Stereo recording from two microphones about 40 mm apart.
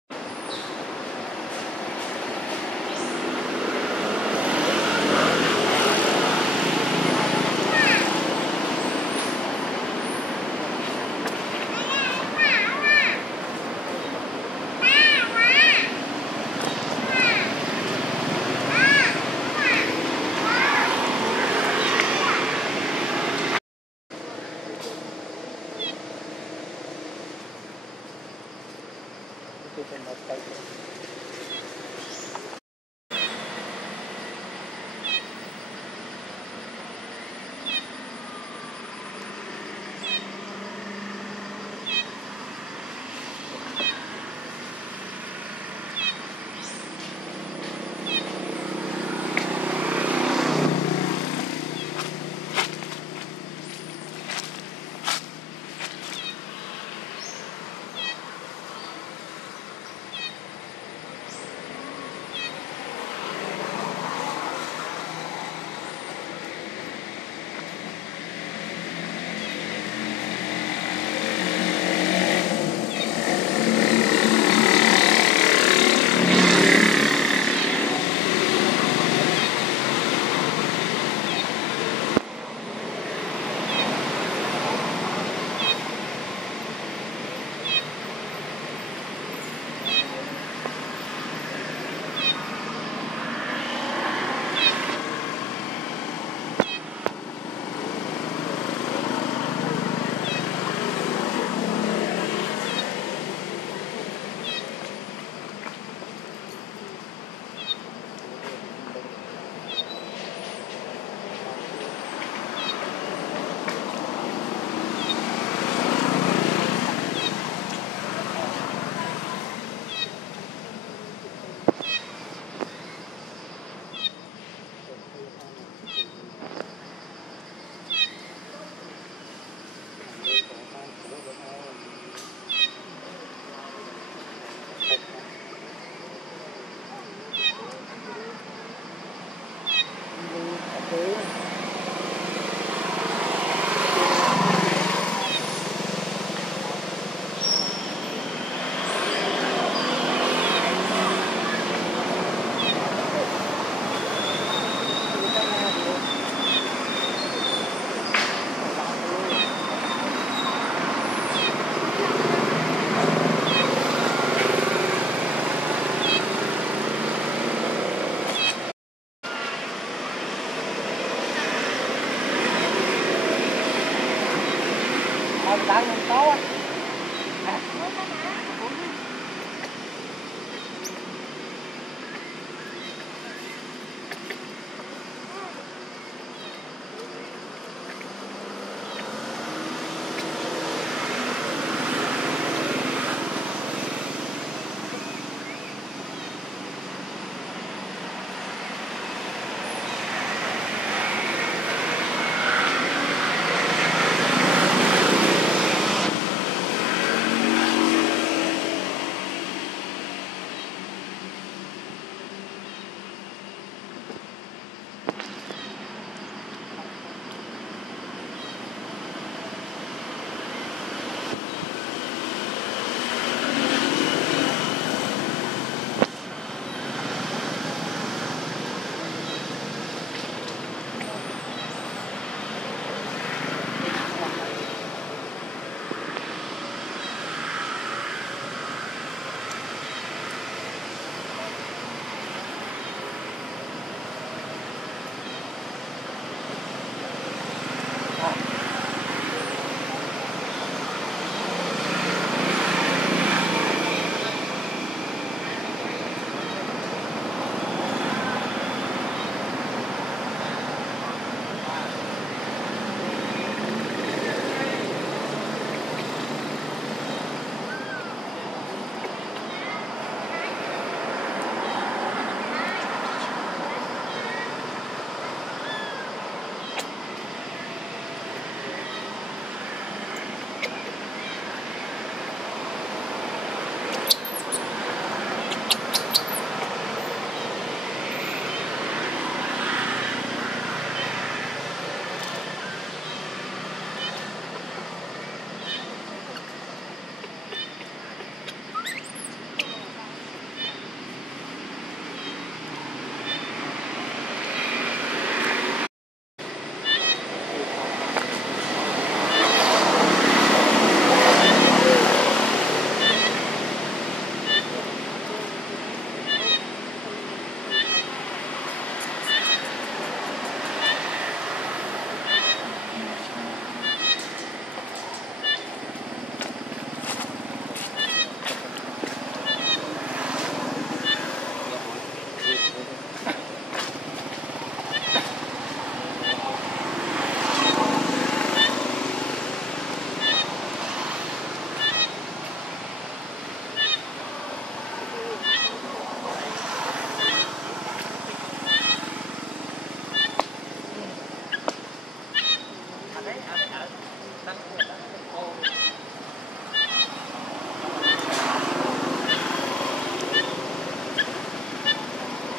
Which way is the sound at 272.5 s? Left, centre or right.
Right.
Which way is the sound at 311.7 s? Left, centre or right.
Left.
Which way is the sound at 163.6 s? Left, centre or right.
Right.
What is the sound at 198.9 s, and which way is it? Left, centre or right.
Vehicle, centre.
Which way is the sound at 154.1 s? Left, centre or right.
Right.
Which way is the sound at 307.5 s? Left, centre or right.
Right.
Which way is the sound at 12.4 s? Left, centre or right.
Left.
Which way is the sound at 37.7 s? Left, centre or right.
Right.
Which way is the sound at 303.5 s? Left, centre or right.
Right.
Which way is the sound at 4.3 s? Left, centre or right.
Right.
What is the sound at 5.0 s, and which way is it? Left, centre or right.
Vehicle, centre.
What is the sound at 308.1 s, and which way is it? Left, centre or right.
Vehicle, right.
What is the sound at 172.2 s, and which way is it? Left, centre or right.
Vehicle, right.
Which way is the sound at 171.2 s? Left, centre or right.
Centre.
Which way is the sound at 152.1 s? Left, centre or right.
Centre.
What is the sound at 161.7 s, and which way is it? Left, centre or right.
Vehicle, right.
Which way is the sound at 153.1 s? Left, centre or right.
Centre.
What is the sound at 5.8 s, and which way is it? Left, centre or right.
Vehicle, left.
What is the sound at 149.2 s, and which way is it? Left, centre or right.
Vehicle, centre.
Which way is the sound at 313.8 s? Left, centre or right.
Left.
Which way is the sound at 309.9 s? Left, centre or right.
Centre.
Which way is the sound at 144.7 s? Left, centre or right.
Left.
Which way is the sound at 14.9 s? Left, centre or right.
Left.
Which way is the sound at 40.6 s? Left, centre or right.
Centre.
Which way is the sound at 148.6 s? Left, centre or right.
Left.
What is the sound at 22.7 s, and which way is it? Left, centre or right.
Vehicle, centre.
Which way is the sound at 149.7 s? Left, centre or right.
Centre.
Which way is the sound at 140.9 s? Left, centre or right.
Right.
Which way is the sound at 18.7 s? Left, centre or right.
Left.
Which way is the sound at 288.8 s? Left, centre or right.
Right.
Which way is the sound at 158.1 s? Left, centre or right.
Left.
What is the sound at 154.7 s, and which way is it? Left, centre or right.
Train, centre.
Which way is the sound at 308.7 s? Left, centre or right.
Right.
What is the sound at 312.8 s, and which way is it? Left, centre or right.
Waves, centre.